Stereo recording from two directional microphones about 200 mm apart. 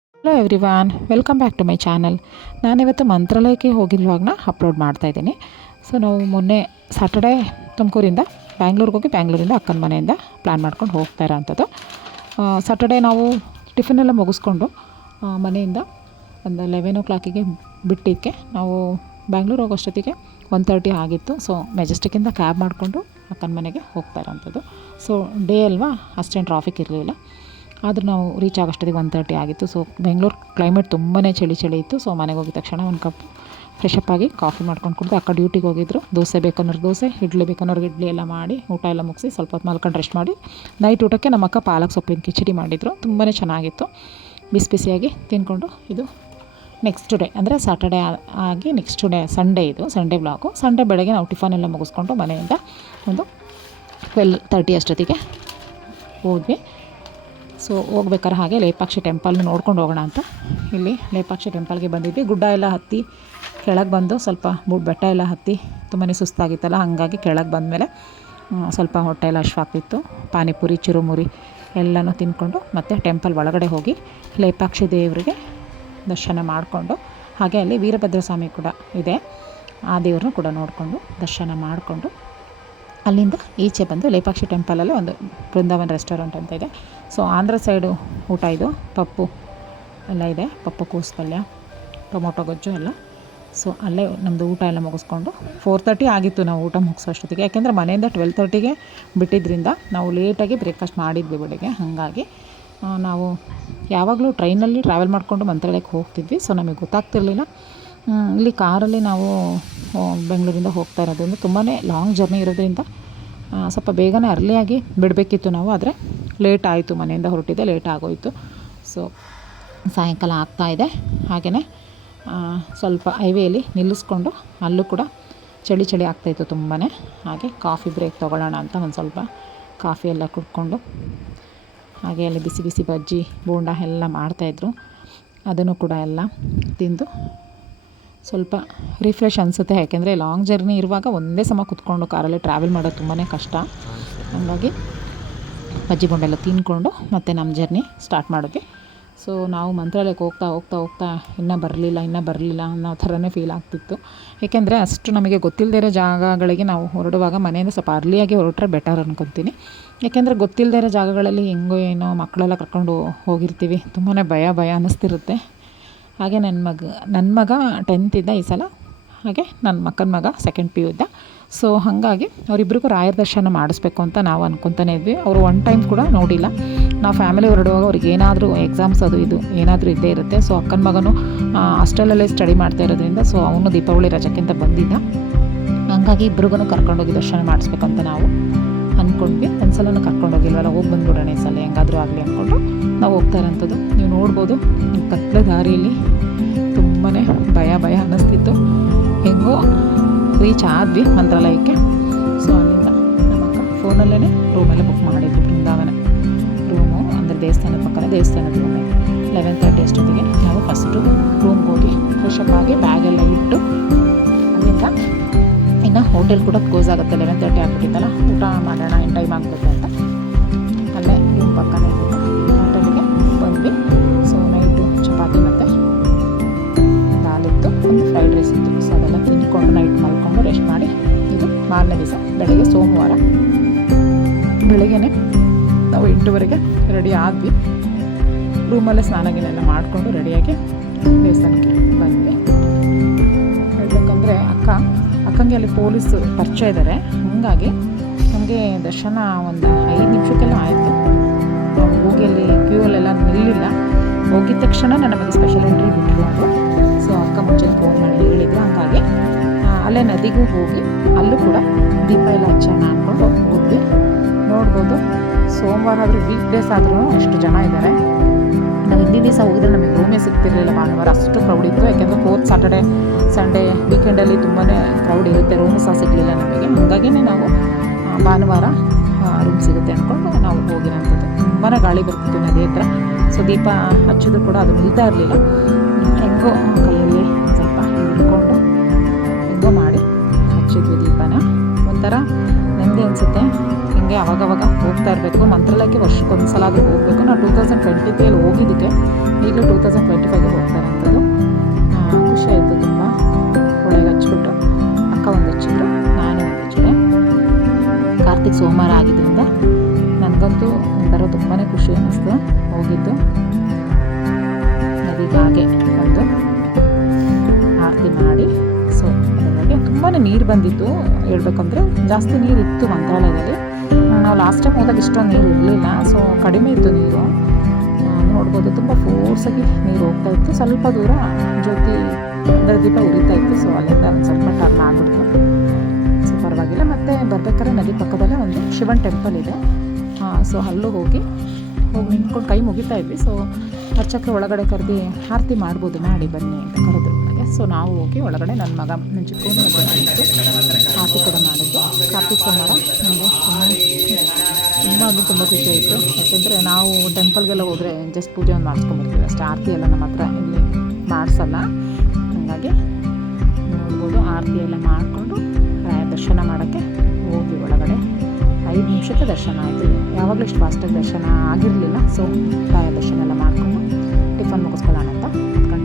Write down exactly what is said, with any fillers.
Hello everyone, welcome back to my channel. ನಾನಿವತ್ತು ಮಂತ್ರಾಲಯಕ್ಕೆ ಹೋಗಿದ್ದ ವ್ಲಾಗ್ನ ಅಪ್ಲೋಡ್ ಮಾಡ್ತಾಯಿದ್ದೀನಿ. ಸೊ ನಾವು ಮೊನ್ನೆ ಸಾಟರ್ಡೇ ತುಮಕೂರಿಂದ ಬ್ಯಾಂಗ್ಳೂರಿಗೆ ಹೋಗಿ ಬ್ಯಾಂಗ್ಳೂರಿಂದ ಅಕ್ಕನ ಮನೆಯಿಂದ ಪ್ಲ್ಯಾನ್ ಮಾಡ್ಕೊಂಡು ಹೋಗ್ತಾ ಇರೋ ಅಂಥದ್ದು. ಸಾಟರ್ಡೇ ನಾವು ಟಿಫಿನೆಲ್ಲ ಮುಗಿಸ್ಕೊಂಡು ಮನೆಯಿಂದ ಒಂದು ಲೆವೆನ್ ಓ ಕ್ಲಾಕಿಗೆ ಬಿಟ್ಟಿದ್ದಕ್ಕೆ ನಾವು ಬ್ಯಾಂಗ್ಳೂರು ಹೋಗೋಷ್ಟೊತ್ತಿಗೆ ಒನ್ ತರ್ಟಿ ಆಗಿತ್ತು. ಸೊ ಮೆಜೆಸ್ಟಿಕ್ಕಿಂದ ಕ್ಯಾಬ್ ಮಾಡಿಕೊಂಡು ಅಕ್ಕನ ಮನೆಗೆ ಹೋಗ್ತಾ ಇರೋಂಥದ್ದು. ಸೊ ಡೇ ಅಲ್ವಾ, ಅಷ್ಟೇನು ಟ್ರಾಫಿಕ್ ಇರಲಿಲ್ಲ. ಆದರೂ ನಾವು ರೀಚ್ ಆಗೋಷ್ಟೊತ್ತಿಗೆ ಒನ್ ತರ್ಟಿ ಆಗಿತ್ತು. ಸೊ ಬೆಂಗಳೂರು ಕ್ಲೈಮೇಟ್ ತುಂಬಾ ಚಳಿ ಚಳಿ ಇತ್ತು. ಸೊ ಮನೆಗೆ ಹೋಗಿದ ತಕ್ಷಣ ಒಂದು ಕಪ್ ಫ್ರೆಶಪ್ ಆಗಿ ಕಾಫಿ ಮಾಡ್ಕೊಂಡು ಕುಡಿದು ಅಕ್ಕ ಡ್ಯೂಟಿಗೆ ಹೋಗಿದ್ರು. ದೋಸೆ ಬೇಕನ್ನೋರು ದೋಸೆ, ಇಡ್ಲಿ ಬೇಕನ್ನೋರ್ಗೆ ಇಡ್ಲಿ ಎಲ್ಲ ಮಾಡಿ ಊಟ ಎಲ್ಲ ಮುಗಿಸಿ ಸ್ವಲ್ಪ ಹೊತ್ತು ಮಲ್ಕೊಂಡು ರೆಸ್ಟ್ ಮಾಡಿ ನೈಟ್ ಊಟಕ್ಕೆ ನಮ್ಮ ಅಕ್ಕ ಪಾಲಕ್ ಸೊಪ್ಪಿನ ಕಿಚಡಿ ಮಾಡಿದರು. ತುಂಬಾ ಚೆನ್ನಾಗಿತ್ತು. ಬಿಸಿ ಬಿಸಿಯಾಗಿ ತಿಂದ್ಕೊಂಡು ಇದು ನೆಕ್ಸ್ಟ್ ಡೇ ಅಂದರೆ ಸ್ಯಾಟರ್ಡೇ ಆಗಿ ನೆಕ್ಸ್ಟ್ ಡೇ ಸಂಡೇ, ಇದು ಸಂಡೇ ಬ್ಲಾಗು. ಸಂಡೇ ಬೆಳಗ್ಗೆ ನಾವು ಟಿಫನ್ ಎಲ್ಲ ಮುಗಿಸ್ಕೊಂಡು ಮನೆಯಿಂದ ಒಂದು ಟ್ವೆಲ್ ತರ್ಟಿ ಅಷ್ಟೊತ್ತಿಗೆ ಹೋದ್ವಿ. ಸೊ ಹೋಗ್ಬೇಕಾದ್ರೆ ಹಾಗೆ ಲೇಪಾಕ್ಷಿ ಟೆಂಪಲ್ನ ನೋಡ್ಕೊಂಡು ಹೋಗೋಣ ಅಂತ ಇಲ್ಲಿ ಲೇಪಾಕ್ಷಿ ಟೆಂಪಲ್ಗೆ ಬಂದಿದ್ವಿ. ಗುಡ್ಡ ಎಲ್ಲ ಹತ್ತಿ ಕೆಳಗೆ ಬಂದು ಸ್ವಲ್ಪ ಬೆಟ್ಟ ಎಲ್ಲ ಹತ್ತಿ ತುಂಬಾ ಸುಸ್ತಾಗಿತ್ತಲ್ಲ, ಹಾಗಾಗಿ ಕೆಳಗೆ ಬಂದಮೇಲೆ ಸ್ವಲ್ಪ ಹೊಟ್ಟೆ ಎಲ್ಲ ಹಶ್ವಾಗ್ತಿತ್ತು. ಪಾನಿಪುರಿ ಚುರುಮುರಿ ಎಲ್ಲನೂ ತಿಂದ್ಕೊಂಡು ಮತ್ತು ಟೆಂಪಲ್ ಒಳಗಡೆ ಹೋಗಿ ಲೇಪಾಕ್ಷಿ ದೇವರಿಗೆ ದರ್ಶನ ಮಾಡಿಕೊಂಡು ಹಾಗೆ ಅಲ್ಲಿ ವೀರಭದ್ರ ಸ್ವಾಮಿ ಕೂಡ ಇದೆ, ಆ ದೇವ್ರನ್ನೂ ಕೂಡ ನೋಡಿಕೊಂಡು ದರ್ಶನ ಮಾಡಿಕೊಂಡು ಅಲ್ಲಿಂದ ಈಚೆ ಬಂದು ಲೇಪಾಕ್ಷಿ ಟೆಂಪಲಲ್ಲಿ ಒಂದು ಬೃಂದಾವನ್ ರೆಸ್ಟೋರೆಂಟ್ ಅಂತ ಇದೆ. ಸೊ ಆಂಧ್ರ ಸೈಡು ಊಟ ಇದು. ಪಪ್ಪು ಎಲ್ಲ ಇದೆ, ಪಪ್ಪು ಕೂಸು ಪಲ್ಯ, ಟೊಮೊಟೊ ಗೊಜ್ಜು ಎಲ್ಲ. ಸೊ ಅಲ್ಲೇ ನಮ್ಮದು ಊಟ ಎಲ್ಲ ಮುಗಿಸ್ಕೊಂಡು ಫೋರ್ ತರ್ಟಿ ಆಗಿತ್ತು ನಾವು ಊಟ ಮುಗಿಸೋ ಅಷ್ಟೊತ್ತಿಗೆ. ಯಾಕೆಂದರೆ ಮನೆಯಿಂದ ಟ್ವೆಲ್ ತರ್ಟಿಗೆ ಬಿಟ್ಟಿದ್ದರಿಂದ ನಾವು ಲೇಟಾಗಿ ಬ್ರೇಕ್ಫಾಸ್ಟ್ ಮಾಡಿದ್ವಿ ಬೆಳಗ್ಗೆ. ಹಾಗಾಗಿ ನಾವು ಯಾವಾಗಲೂ ಟ್ರೈನಲ್ಲಿ ಟ್ರಾವೆಲ್ ಮಾಡಿಕೊಂಡು ಮಂತ್ರಾಲಯಕ್ಕೆ ಹೋಗ್ತಿದ್ವಿ. ಸೊ ನಮಗೆ ಗೊತ್ತಾಗ್ತಿರ್ಲಿಲ್ಲ. ಇಲ್ಲಿ ಕಾರಲ್ಲಿ ನಾವು ಬೆಂಗಳೂರಿಂದ ಹೋಗ್ತಾ ಇರೋದ್ರಿಂದ ತುಂಬಾ ಲಾಂಗ್ ಜರ್ನಿ ಇರೋದ್ರಿಂದ ಸ್ವಲ್ಪ ಬೇಗನೆ ಅರ್ಲಿಯಾಗಿ ಬಿಡಬೇಕಿತ್ತು ನಾವು. ಆದರೆ ಲೇಟ್ ಆಯಿತು, ಮನೆಯಿಂದ ಹೊರಟಿದ್ದೆ ಲೇಟ್ ಆಗೋಯಿತು. ಸೊ ಸಾಯಂಕಾಲ ಆಗ್ತಾಯಿದೆ. ಹಾಗೆಯೇ ಸ್ವಲ್ಪ ಹೈವೇಲಿ ನಿಲ್ಲಿಸ್ಕೊಂಡು ಅಲ್ಲೂ ಕೂಡ ಚಳಿ ಚಳಿ ಆಗ್ತಾಯಿತ್ತು ತುಂಬಾ. ಹಾಗೆ ಕಾಫಿ ಬ್ರೇಕ್ ತೊಗೊಳ್ಳೋಣ ಅಂತ ಒಂದು ಸ್ವಲ್ಪ ಕಾಫಿ ಎಲ್ಲ ಕುಡ್ಕೊಂಡು ಹಾಗೆ ಅಲ್ಲಿ ಬಿಸಿ ಬಿಸಿ ಬಜ್ಜಿ ಬೋಂಡ ಎಲ್ಲ ಮಾಡ್ತಾಯಿದ್ರು. ಅದನ್ನು ಕೂಡ ಎಲ್ಲ ತಿಂದು ಸ್ವಲ್ಪ ರಿಫ್ರೆಶ್ ಅನಿಸುತ್ತೆ. ಯಾಕೆಂದರೆ ಲಾಂಗ್ ಜರ್ನಿ ಇರುವಾಗ ಒಂದೇ ಸಮ ಕೂತ್ಕೊಂಡು ಕಾರಲ್ಲಿ ಟ್ರಾವೆಲ್ ಮಾಡೋದು ತುಂಬಾ ಕಷ್ಟ. ಹಾಗಾಗಿ ಬಜ್ಜಿ ಬೋಂಡ ಎಲ್ಲ ತಿಂದ್ಕೊಂಡು ಮತ್ತು ನಮ್ಮ ಜರ್ನಿ ಸ್ಟಾರ್ಟ್ ಮಾಡಿದ್ವಿ. ಸೊ ನಾವು ಮಂತ್ರಾಲಯಕ್ಕೆ ಹೋಗ್ತಾ ಹೋಗ್ತಾ ಹೋಗ್ತಾ ಇನ್ನೂ ಬರಲಿಲ್ಲ ಇನ್ನೂ ಬರಲಿಲ್ಲ ಅನ್ನೋ ಥರನೇ ಫೀಲ್ ಆಗ್ತಿತ್ತು. ಏಕೆಂದರೆ ಅಷ್ಟು ನಮಗೆ ಗೊತ್ತಿಲ್ಲದೇ ಇರೋ ಜಾಗಗಳಿಗೆ ನಾವು ಹೊರಡುವಾಗ ಮನೆಯಿಂದ ಸ್ವಲ್ಪ ಅರ್ಲಿಯಾಗಿ ಹೊರಟ್ರೆ ಬೆಟರ್ ಅನ್ಕೊತೀನಿ. ಯಾಕೆಂದರೆ ಗೊತ್ತಿಲ್ಲದೇ ಇರೋ ಜಾಗಗಳಲ್ಲಿ ಹೆಂಗೋ ಏನೋ ಮಕ್ಕಳೆಲ್ಲ ಕರ್ಕೊಂಡು ಹೋಗಿರ್ತೀವಿ, ತುಂಬಾ ಭಯ ಭಯ ಅನ್ನಿಸ್ತಿರುತ್ತೆ. ಹಾಗೆ ನನ್ನ ಮಗ ನನ್ನ ಮಗ ಟೆಂತ್ ಇದ್ದ ಈ ಸಲ, ಹಾಗೆ ನನ್ನ ಮಕ್ಕನ ಮಗ ಸೆಕೆಂಡ್ ಪಿ ಯು ಇದ್ದ. ಸೊ ಹಾಗಾಗಿ ಅವರಿಬ್ಬರಿಗೂ ರಾಯರ ದರ್ಶನ ಮಾಡಿಸ್ಬೇಕು ಅಂತ ನಾವು ಅಂದ್ಕೊತಾನೆ ಇದ್ವಿ. ಅವರು ಒನ್ ಟೈಮ್ ಕೂಡ ನೋಡಿಲ್ಲ. ನಾವು ಫ್ಯಾಮಿಲಿ ಹೊರಡುವಾಗ ಅವ್ರಿಗೆ ಏನಾದರೂ ಎಕ್ಸಾಮ್ಸ್ ಅದು ಇದು ಏನಾದರೂ ಇದ್ದೇ ಇರುತ್ತೆ. ಸೊ ಅಕ್ಕನ ಮಗನು ಹಾಸ್ಟೆಲಲ್ಲೇ ಸ್ಟಡಿ ಮಾಡ್ತಾ ಇರೋದ್ರಿಂದ ಸೊ ಅವನು ದೀಪಾವಳಿ ರಜಕ್ಕಿಂತ ಬಂದಿದ್ದ. ಹಾಗಾಗಿ ಇಬ್ರಿಗೂ ಕರ್ಕೊಂಡೋಗಿ ದರ್ಶನ ಮಾಡಿಸ್ಬೇಕು ಅಂತ ನಾವು ಅಂದ್ಕೊಂಡ್ವಿ. ಒಂದು ಸಲನೂ ಕರ್ಕೊಂಡೋಗಿಲ್ವಲ್ಲ, ಹೋಗಿ ಬಂದುಬಿಡೋಣ ಈ ಸಲ ಹೆಂಗಾದರೂ ಆಗಲಿ ಅಂದ್ಕೊಂಡು ನಾವು ಹೋಗ್ತಾ ಇರೋಂಥದ್ದು. ನೀವು ನೋಡ್ಬೋದು ಕತ್ಲೆ ದಾರಿಯಲ್ಲಿ ತುಂಬಾ ಭಯ ಭಯ ಅನ್ನಿಸ್ತಿತ್ತು. ಹೆಂಗೋ ರೀಚ್ ಆದ್ವಿ ಮಂತ್ರಾಲಯಕ್ಕೆ. ಸೊ ಅಲ್ಲಿಂದ ನಮ್ಮ ಅಕ್ಕ ಫೋನಲ್ಲೇ ರೂಮೆಲ್ಲ ಬುಕ್ ಮಾಡಿದ್ದು. ಬೃಂದಾವನ ರೂಮು ಅಂದರೆ ದೇವಸ್ಥಾನದ ಪಕ್ಕನೇ ದೇವಸ್ಥಾನದ ರೂಮೇ. ಲೆವೆನ್ ತರ್ಟಿ ಅಷ್ಟೊತ್ತಿಗೆ ನಾವು ಫಸ್ಟು ರೂಮ್ಗೆ ಹೋಗಿ ಫ್ರೆಶಪ್ ಆಗಿ ಬ್ಯಾಗೆಲ್ಲ ಇಟ್ಟು ಅಲ್ಲಿಂದ ಇನ್ನು ಹೋಟೆಲ್ ಕೂಡ ಕ್ಲೋಸ್ ಆಗುತ್ತೆ. ಲೆವೆನ್ ತರ್ಟಿ ಆಗಿಬಿಟ್ಟಿತ್ತಲ್ಲ, ಊಟ ಮಾಡೋಣ ಇನ್ನು ಟೈಮ್ ಆಗಬೇಕು ಅಂತ ಅಲ್ಲೇ ರೂಮ್ ಪಕ್ಕನೇ ಇದ್ದಿದ್ದ ಹೋಟೆಲಿಗೆ ಬಂದ್ವಿ. ಸೊ ನೈಟು ಚಪಾತಿ ಮತ್ತು ದಾಲಿತ್ತು, ಒಂದು ಫ್ರೈಡ್ ರೈಸ್ ಇತ್ತು. ಸೊ ಅದೆಲ್ಲ ತಿಂದ್ಕೊಂಡು ನೈಟ್ ಮಲ್ಕೊಂಡು ರೆಸ್ಟ್ ಮಾಡಿ ಇದು ಮಾರನೇ ದಿವಸ ಬೆಳಗ್ಗೆ ಸೋಮವಾರ ಬೆಳಗ್ಗೆನೇ ನಾವು ಎಂಟೂವರೆಗೆ ರೆಡಿ ಆದ್ವಿ. ರೂಮಲ್ಲೇ ಸ್ನಾನಗಿನೆಲ್ಲ ಮಾಡಿಕೊಂಡು ರೆಡಿಯಾಗಿ ದೇವಸ್ಥಾನಕ್ಕೆ ಬಂದ್ವಿ. ಹೇಳಬೇಕಂದ್ರೆ ಅಕ್ಕ ಅಕ್ಕಂಗೆ ಅಲ್ಲಿ ಪೊಲೀಸ್ ಪರಿಚಯ ಇದ್ದಾರೆ, ಹಾಗಾಗಿ ನಮಗೆ ದರ್ಶನ ಒಂದು ಐದು ನಿಮಿಷಕ್ಕೆಲ್ಲ ಆಯಿತು. ನಾವು ಹೋಗಿ ಅಲ್ಲಿ ಕ್ಯೂ ಅಲ್ಲೆಲ್ಲ ನಿಲ್ಲಿಲ್ಲ. ಹೋಗಿದ ತಕ್ಷಣ ನಮಗೆ ಸ್ಪೆಷಲ್ ಎಂಟ್ರಿ ಬಿಟ್ಟರು ಅವರು. ಸೊ ಅಕ್ಕ ಮುಂಚೆ ಫೋನ್ ಮಾಡಿ ಹೇಳಿದ್ರು, ಹಾಗಾಗಿ ಅಲ್ಲೇ ನದಿಗೂ ಹೋಗಿ ಅಲ್ಲೂ ಕೂಡ ದೀಪ ಎಲ್ಲ ಹಚ್ಚೋಣ ಅಂದ್ಕೊಂಡು ಹೋದ್ವಿ. ನೋಡ್ಬೋದು ಸೋಮವಾರ ಆದರೂ ವೀಕ್ ಡೇಸ್ ಆದ್ರೂ ಎಷ್ಟು ಜನ ಇದ್ದಾರೆ. ನಾವು ಹಿಂದಿನ ದಿವಸ ಹೋಗಿದ್ರೆ ನಮಗೆ ರೂಮೇ ಸಿಗ್ತಿರಲಿಲ್ಲ ಭಾನುವಾರ, ಅಷ್ಟು ಕ್ರೌಡ್ ಇತ್ತು. ಯಾಕೆಂದರೆ ಫೋರ್ತ್ ಸಾಟರ್ಡೆ ಸಂಡೇ ವೀಕೆಂಡಲ್ಲಿ ತುಂಬಾ ಕ್ರೌಡ್ ಇರುತ್ತೆ, ರೂಮ್ ಸಹ ಸಿಗಲಿಲ್ಲ ನಮಗೆ. ಹಾಗಾಗಿಯೇ ನಾವು ಭಾನುವಾರ ರೂಮ್ ಸಿಗುತ್ತೆ ಅಂದ್ಕೊಂಡು ನಾವು ಹೋಗಿರೋಂಥದ್ದು. ತುಂಬಾ ಗಾಳಿ ಬರ್ತಿತ್ತು ನದಿ ಹತ್ರ. ಸೊ ದೀಪ ಹಚ್ಚಿದ್ರು ಕೂಡ ಅದು ನಿಲ್ತಾ ಇರಲಿಲ್ಲ. ಹೆಂಗೋ ಕೈಯಲ್ಲಿ ಸ್ವಲ್ಪ ಹಿಡ್ಕೊಂಡು ಹೆಂಗೋ ಮಾಡಿ ಹಚ್ಚಿದ್ವಿ ದೀಪನ. ಒಂಥರ ನೆಮ್ಮದಿ ಅನಿಸುತ್ತೆ. ಹಿಂಗೆ ಅವಾಗವಾಗ ಹೋಗ್ತಾ ಇರಬೇಕು. ಮಂತ್ರಾಲಯಕ್ಕೆ ವರ್ಷಕ್ಕೊಂದು ಸಲ ಆದರೂ ಹೋಗಬೇಕು. ನಾವು ಟೂ ತೌಸಂಡ್ ಟ್ವೆಂಟಿ ತ್ರೀಯಲ್ಲಿ ಹೋಗಿದ್ದಕ್ಕೆ ಈಗಲೂ ಟೂ ತೌಸಂಡ್ ಟ್ವೆಂಟಿ ಫೈವ್ಗೆ ಹೋಗ್ತಾ ಇರೋಂಥದ್ದು. ಖುಷಿ ಆಯಿತು ತುಂಬ. ಒಳಗೆ ಹಚ್ಬಿಟ್ಟು ಅಕ್ಕ ಒಂದು ಹಚ್ಚಿದ್ರು, ನಾನು ಒಂದು ಹಚ್ಚಿದೆ. ಕಾರ್ತಿಕ್ ಸೋಮವಾರ ಆಗಿದ್ದರಿಂದ ನನಗಂತೂ ಒಂಥರ ತುಂಬಾ ಖುಷಿ ಅನ್ನಿಸ್ತು ಹೋಗಿದ್ದು. ನದಿಗಾಗೆ ಒಂದು ಆರತಿ ಮಾಡಿ ಸೊ ಅದರೊಳಗೆ ತುಂಬಾ ನೀರು ಬಂದಿತ್ತು. ಹೇಳ್ಬೇಕಂದ್ರೆ ಜಾಸ್ತಿ ನೀರು ಇತ್ತು ಮಂತ್ರಾಲಯದಲ್ಲಿ. ನಾವು ಲಾಸ್ಟ್ ಟೈಮ್ ಹೋದಾಗ ಇಷ್ಟೊಂದು ನೀರು ಇರಲಿಲ್ಲ, ಸೊ ಕಡಿಮೆ ಇತ್ತು ನೀರು. ನೋಡ್ಬೋದು ತುಂಬ ಫೋರ್ಸಾಗಿ ನೀರು ಹೋಗ್ತಾ ಇತ್ತು. ಸ್ವಲ್ಪ ದೂರ ಜ್ಯೋತಿ ಅಂದರೆ ದೀಪ ಉರಿತಾ ಇತ್ತು. ಸೊ ಅಲ್ಲಿಂದ ಒಂದು ಸ್ವಲ್ಪ ಟರ್ನ್ ಆಗಿಬಿಡ್ತು. ಸೊ ಪರವಾಗಿಲ್ಲ. ಮತ್ತು ಬರ್ಬೇಕಾದ್ರೆ ನದಿ ಪಕ್ಕದಲ್ಲೇ ಒಂದು ಶಿವನ್ ಟೆಂಪಲ್ ಇದೆ. ಸೊ ಅಲ್ಲೂ ಹೋಗಿ ಹೋಗಿ ನಿಂತ್ಕೊಂಡು ಕೈ ಮುಗಿತಾ ಇದ್ವಿ. ಸೊ ಹಚ್ಚಕ್ಕೆ ಒಳಗಡೆ ಕರೆದು ಆರತಿ ಮಾಡ್ಬೋದು, ಮಾಡಿ ಬನ್ನಿ ಅಂತ ಕರೆದ್ರು ನನಗೆ. ಸೊ ನಾವು ಹೋಗಿ ಒಳಗಡೆ ನನ್ನ ಮಗ ನನ್ನ ಚಿಕ್ಕವನು ಮದುವೆ ಮಾಡಿದ್ದು ಆರತಿ ಕೂಡ ಮಾಡಿದ್ದು. ಕಾರ್ತಿಕ್ ಸೋಮವಾರ ನನಗೆ ತುಂಬ ತುಂಬ ಅದು ತುಂಬ ಖುಷಿ ಆಯಿತು. ಯಾಕೆಂದರೆ ನಾವು ಟೆಂಪಲ್ಗೆಲ್ಲ ಹೋದರೆ ಜಸ್ಟ್ ಪೂಜೆ ಒಂದು ಮಾಡಿಸ್ಕೊಂಡ್ಬರ್ತೀವಿ ಅಷ್ಟೇ, ಆರತಿ ಎಲ್ಲ ನಮ್ಮ ಹತ್ರ ಇಲ್ಲಿ ಮಾಡಿಸಲ್ಲ. ಹಾಗಾಗಿ ನೋಡ್ಬೋದು ಆರತಿ ಎಲ್ಲ ಮಾಡಿಕೊಂಡು ದರ್ಶನ ಮಾಡೋಕ್ಕೆ ಹೋಗಿ ಒಳಗಡೆ ಐದು ನಿಮಿಷಕ್ಕೆ ದರ್ಶನ ಆಯಿತು. ಯಾವಾಗಲೂ ಇಷ್ಟು ಫಾಸ್ಟಾಗಿ ದರ್ಶನ ಆಗಿರಲಿಲ್ಲ. ಸೊ ದರ್ಶನ ಎಲ್ಲ ಮಾಡಿಕೊಂಡು ಟಿಫನ್ ಮುಗಿಸ್ಕೊಳ್ಳೋಣ ಅಂತ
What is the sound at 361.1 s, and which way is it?
Speech, 20° right (ahead or behind).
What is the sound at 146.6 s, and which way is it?
Speech, 40° right (ahead or behind).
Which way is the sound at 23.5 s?
35° right (ahead or behind).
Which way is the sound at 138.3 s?
40° right (ahead or behind).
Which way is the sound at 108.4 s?
35° right (ahead or behind).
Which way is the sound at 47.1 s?
35° right (ahead or behind).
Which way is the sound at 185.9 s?
40° right (ahead or behind).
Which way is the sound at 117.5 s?
35° right (ahead or behind).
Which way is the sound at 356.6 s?
20° right (ahead or behind).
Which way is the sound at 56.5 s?
35° right (ahead or behind).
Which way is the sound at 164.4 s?
35° right (ahead or behind).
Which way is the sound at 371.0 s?
15° right (ahead or behind).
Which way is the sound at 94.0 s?
35° right (ahead or behind).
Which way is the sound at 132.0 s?
35° right (ahead or behind).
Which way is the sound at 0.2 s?
55° right (ahead or behind).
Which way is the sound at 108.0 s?
25° right (ahead or behind).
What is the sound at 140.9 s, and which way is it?
Speech, 40° right (ahead or behind).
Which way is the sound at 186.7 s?
40° right (ahead or behind).